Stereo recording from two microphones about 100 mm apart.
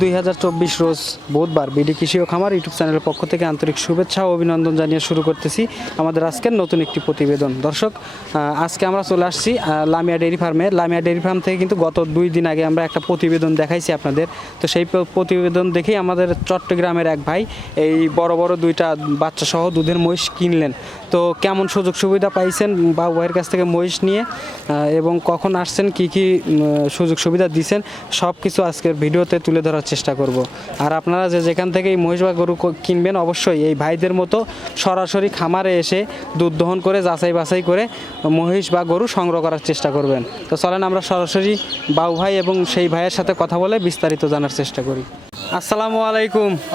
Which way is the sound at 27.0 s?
Centre (ahead or behind).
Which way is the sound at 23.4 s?
Centre (ahead or behind).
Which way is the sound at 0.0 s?
Centre (ahead or behind).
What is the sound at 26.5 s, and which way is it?
Speech, 15° right (ahead or behind).